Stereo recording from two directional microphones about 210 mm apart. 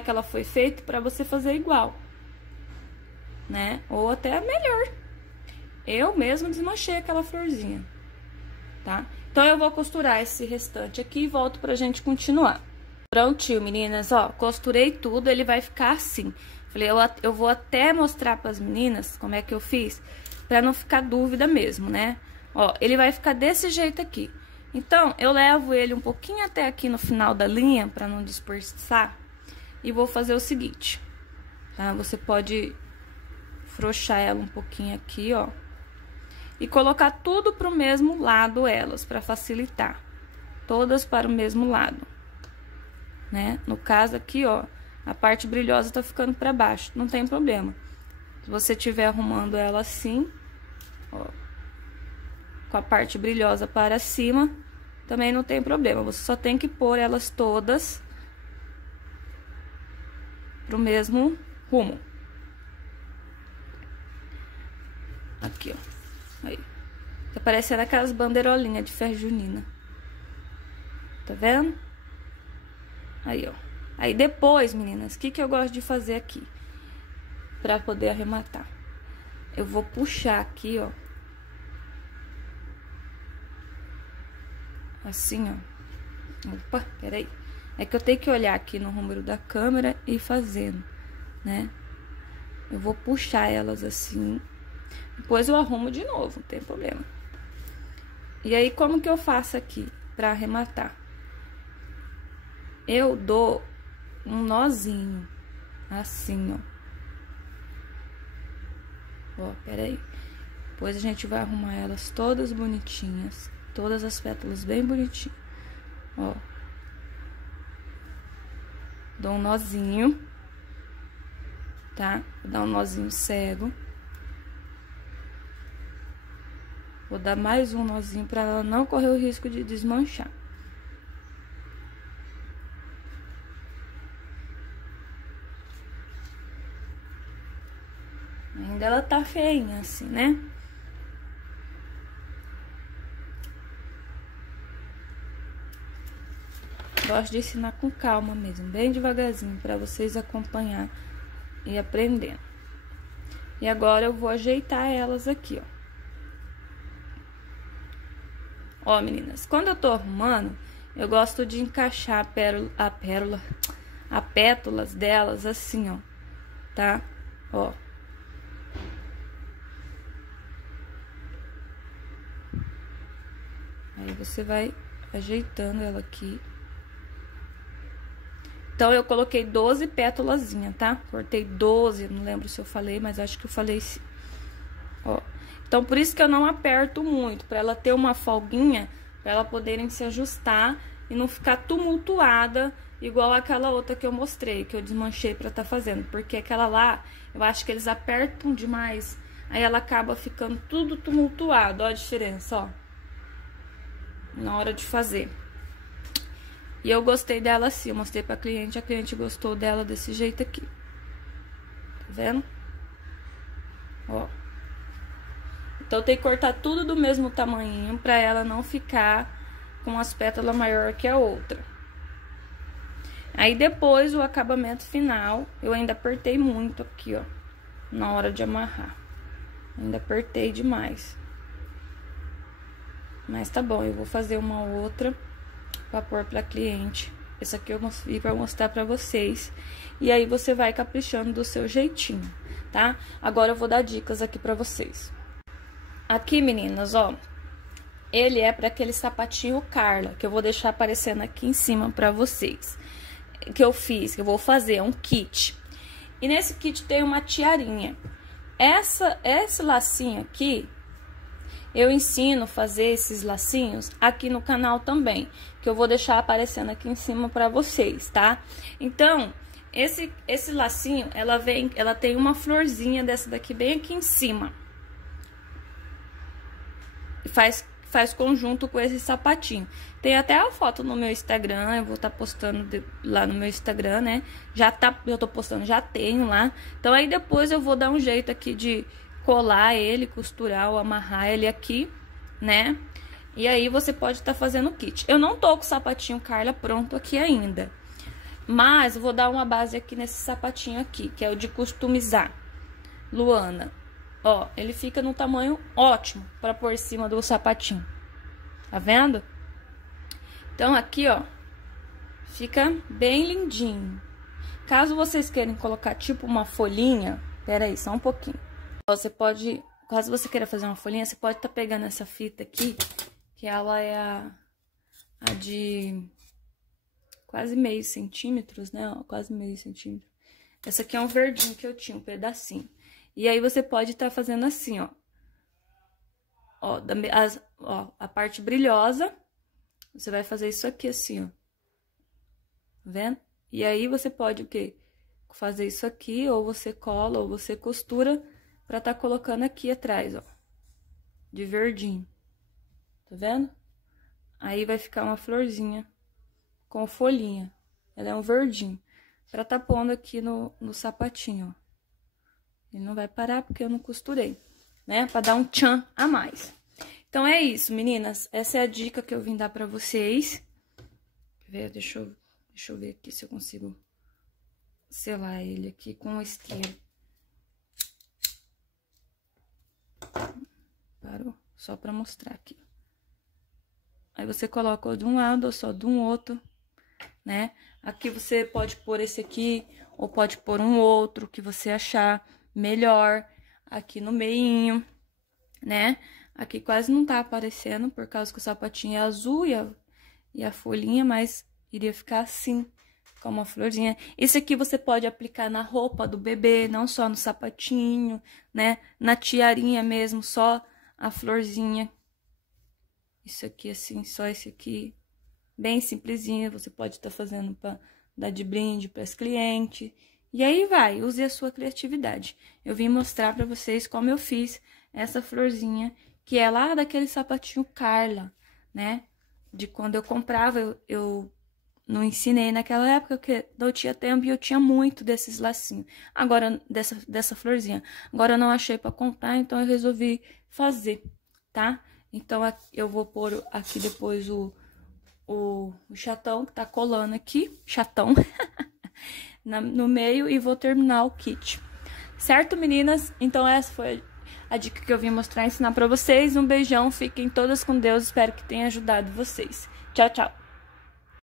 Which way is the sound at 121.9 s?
40° left (ahead or behind).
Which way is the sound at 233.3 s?
35° left (ahead or behind).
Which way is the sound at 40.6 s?
45° left (ahead or behind).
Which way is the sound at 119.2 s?
40° left (ahead or behind).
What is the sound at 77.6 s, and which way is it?
A woman's voice, 25° left (ahead or behind).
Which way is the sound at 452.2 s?
40° left (ahead or behind).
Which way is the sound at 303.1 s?
40° left (ahead or behind).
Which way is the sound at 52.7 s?
40° left (ahead or behind).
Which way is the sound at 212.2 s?
35° left (ahead or behind).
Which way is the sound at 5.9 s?
35° left (ahead or behind).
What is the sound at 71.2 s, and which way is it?
A woman's voice, 35° left (ahead or behind).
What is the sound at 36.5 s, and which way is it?
A woman's voice, 45° left (ahead or behind).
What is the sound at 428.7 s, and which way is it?
Speech, 50° left (ahead or behind).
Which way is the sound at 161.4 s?
40° left (ahead or behind).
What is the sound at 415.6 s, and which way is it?
Speech, 40° left (ahead or behind).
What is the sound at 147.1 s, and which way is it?
A woman's voice, 35° left (ahead or behind).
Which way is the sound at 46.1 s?
40° left (ahead or behind).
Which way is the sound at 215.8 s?
30° left (ahead or behind).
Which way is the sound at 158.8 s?
35° left (ahead or behind).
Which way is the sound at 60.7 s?
45° left (ahead or behind).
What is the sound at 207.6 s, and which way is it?
A woman's voice, 40° left (ahead or behind).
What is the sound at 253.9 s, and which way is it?
A woman's voice, 35° left (ahead or behind).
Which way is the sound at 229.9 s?
35° left (ahead or behind).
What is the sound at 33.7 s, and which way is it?
A woman's voice, 40° left (ahead or behind).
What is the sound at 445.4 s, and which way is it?
A woman's voice, 35° left (ahead or behind).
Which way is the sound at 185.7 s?
40° left (ahead or behind).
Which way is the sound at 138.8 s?
40° left (ahead or behind).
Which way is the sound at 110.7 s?
40° left (ahead or behind).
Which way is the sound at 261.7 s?
25° left (ahead or behind).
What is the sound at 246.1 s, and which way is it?
A woman's voice, 30° left (ahead or behind).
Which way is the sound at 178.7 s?
40° left (ahead or behind).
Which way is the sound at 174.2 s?
40° left (ahead or behind).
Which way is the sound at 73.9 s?
40° left (ahead or behind).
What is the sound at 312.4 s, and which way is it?
A woman's voice, 30° left (ahead or behind).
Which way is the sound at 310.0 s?
35° left (ahead or behind).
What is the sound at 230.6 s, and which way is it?
Speech, 30° left (ahead or behind).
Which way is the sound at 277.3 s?
40° left (ahead or behind).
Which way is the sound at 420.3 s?
40° left (ahead or behind).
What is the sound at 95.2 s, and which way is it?
Speech, 40° left (ahead or behind).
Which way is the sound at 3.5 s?
35° left (ahead or behind).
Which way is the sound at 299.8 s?
30° left (ahead or behind).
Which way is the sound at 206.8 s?
40° left (ahead or behind).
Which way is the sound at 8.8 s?
35° left (ahead or behind).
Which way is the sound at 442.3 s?
40° left (ahead or behind).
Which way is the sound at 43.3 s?
45° left (ahead or behind).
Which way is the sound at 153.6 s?
35° left (ahead or behind).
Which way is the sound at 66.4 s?
40° left (ahead or behind).